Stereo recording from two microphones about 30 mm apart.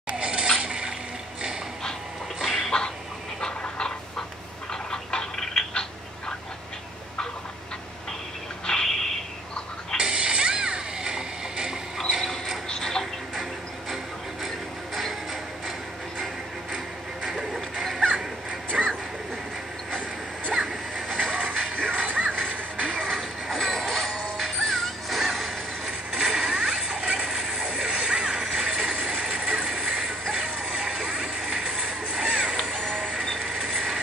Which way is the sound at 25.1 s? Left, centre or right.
Centre.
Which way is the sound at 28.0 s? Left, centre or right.
Right.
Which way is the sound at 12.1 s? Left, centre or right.
Centre.